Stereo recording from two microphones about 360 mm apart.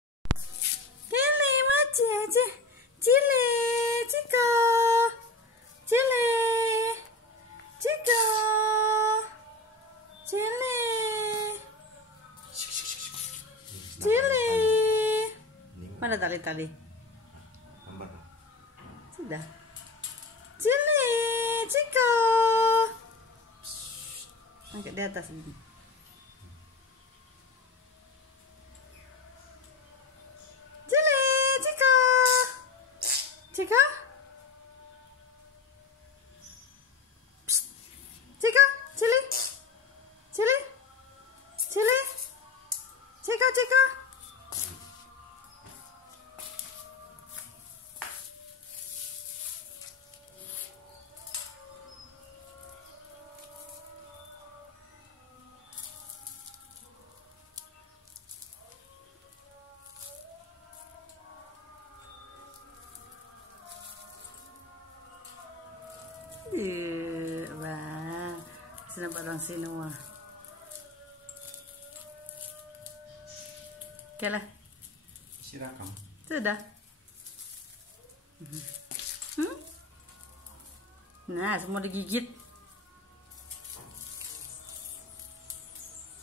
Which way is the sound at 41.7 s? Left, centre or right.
Centre.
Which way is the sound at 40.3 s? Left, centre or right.
Centre.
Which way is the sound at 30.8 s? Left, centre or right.
Centre.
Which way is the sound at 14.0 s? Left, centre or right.
Centre.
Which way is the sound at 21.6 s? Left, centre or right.
Centre.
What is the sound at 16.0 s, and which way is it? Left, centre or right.
A woman's voice, centre.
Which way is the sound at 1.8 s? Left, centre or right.
Centre.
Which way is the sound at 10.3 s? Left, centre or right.
Centre.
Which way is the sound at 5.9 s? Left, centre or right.
Centre.